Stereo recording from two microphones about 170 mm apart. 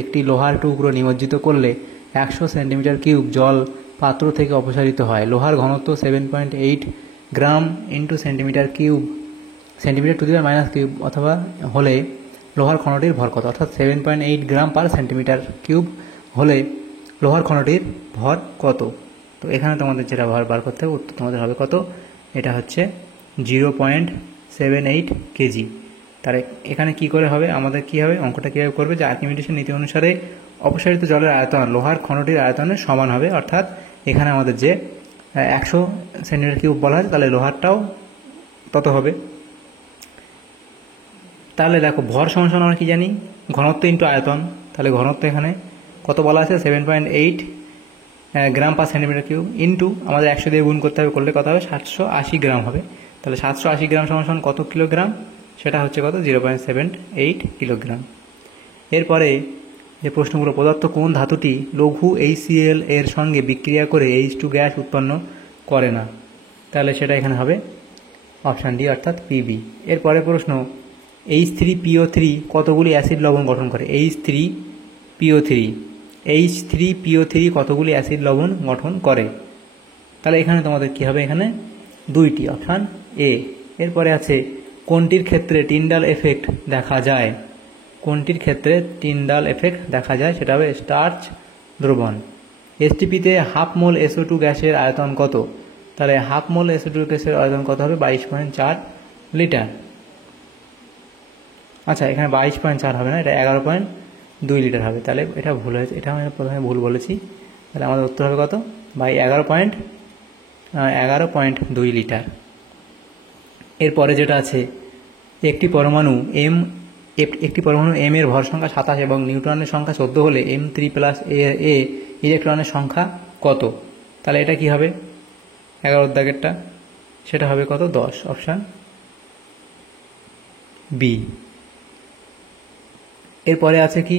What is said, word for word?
একটি লোহার টুকরো নিমজ্জিত করলে একশো সেন্টিমিটার কিউব জল পাত্র থেকে অপসারিত হয়। লোহার ঘনত্ব seven point eight gram into centimetre cube centimetre to the power minus cube অথবা হলে লোহার খণ্ডটির ভর কত? অর্থাৎ সেভেন পয়েন্ট এইট গ্রাম পার সেন্টিমিটার কিউব হলে লোহার খণ্ডটির ভর কত? তো এখানে তোমাদের যেটা ভর বার করতে হবে, উত্তর তোমাদের হবে কত? এটা হচ্ছে zero point seven eight KG. তার এখানে কি করে হবে? আমাদের কি হবে, অঙ্কটা কীভাবে করবে, যে আর্কিমিডিসের নীতি অনুসারে অপসারিত জলের আয়তন লোহার খণ্ডটির আয়তনের সমান হবে। অর্থাৎ এখানে আমাদের যে একশো সেন্টিমিটার কিউব বলা হয়, তাহলে লোহারটাও তত হবে। তাহলে দেখো ভর সমান সমান আমরা কি জানি, ঘনত্ব ইন্টু আয়তন। তাহলে ঘনত্ব এখানে কত বলা আছে? সেভেন পয়েন্ট এইট গ্রাম পার সেন্টিমিটার কিউব ইন্টু আমাদের একশো দিয়ে গুণ করতে হবে, করলে কত হবে? সাতশো আশি গ্রাম হবে। তাহলে সাতশো আশি গ্রাম সমান সমান কত কিলোগ্রাম? সেটা হচ্ছে কত? Zero point seven eight kilogram. এরপরে যে প্রশ্নগুলো, পদার্থ কোন ধাতুটি লঘু এইচ সি এল এর সঙ্গে বিক্রিয়া করে এইচ টু গ্যাস উৎপন্ন করে না? তাহলে সেটা এখানে হবে অপশান ডি অর্থাৎ পিবি। এরপরে প্রশ্ন, এইচ থ্রি পি ও থ্রি কতগুলি অ্যাসিড লবণ গঠন করে? এইচ থ্রি পি ও থ্রি এইচ থ্রি পি ও থ্রি কতগুলি অ্যাসিড লবণ গঠন করে? তাহলে এখানে তোমাদের কি হবে? এখানে দুইটি, অপশান এ। এরপরে আছে, কোনটির ক্ষেত্রে টিন্ডাল এফেক্ট দেখা যায়? কোনটির ক্ষেত্রে টিন্ডাল এফেক্ট দেখা যায়? সেটা হবে স্টার্চ দ্রবণ। এসটিপিতে হাফ মোল এসও টু গ্যাসের আয়তন কত? তাহলে হাফ মোল এসও টু গ্যাসের আয়তন কত হবে? বাইশ পয়েন্ট চার লিটার। আচ্ছা, এখানে বাইশ পয়েন্ট চার হবে না, এটা এগারো পয়েন্ট দুই লিটার হবে। তাহলে এটা ভুল হয়েছে, এটা আমি প্রথমে ভুল বলেছি। তাহলে আমাদের উত্তর হবে কত? বাই এগারো পয়েন্ট এগারো পয়েন্ট দুই লিটার। এরপরে যেটা আছে, একটি পরমাণু এম একটি পরমাণু এম এর ভর সংখ্যা সাতাশ এবং নিউট্রনের সংখ্যা চোদ্দো হলে এম থ্রি প্লাস এ এ ইলেকট্রনের সংখ্যা কত? তাহলে এটা কি হবে? এগারো দাগেরটা, সেটা হবে কত? দশ, অপশান বি। এরপরে আছে কি,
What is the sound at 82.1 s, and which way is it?
A man's voice, 20° right (ahead or behind).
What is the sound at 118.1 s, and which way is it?
A man's voice, 30° right (ahead or behind).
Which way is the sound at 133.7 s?
35° right (ahead or behind).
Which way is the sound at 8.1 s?
30° right (ahead or behind).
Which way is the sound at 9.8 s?
40° right (ahead or behind).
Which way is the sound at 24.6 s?
35° right (ahead or behind).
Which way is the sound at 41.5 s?
35° right (ahead or behind).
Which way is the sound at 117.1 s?
35° right (ahead or behind).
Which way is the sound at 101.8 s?
35° right (ahead or behind).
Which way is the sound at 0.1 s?
45° right (ahead or behind).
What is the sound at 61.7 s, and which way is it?
Speech, 45° right (ahead or behind).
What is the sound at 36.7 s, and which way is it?
A man's voice, 45° right (ahead or behind).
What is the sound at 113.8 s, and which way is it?
A man's voice, 35° right (ahead or behind).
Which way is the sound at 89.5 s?
30° right (ahead or behind).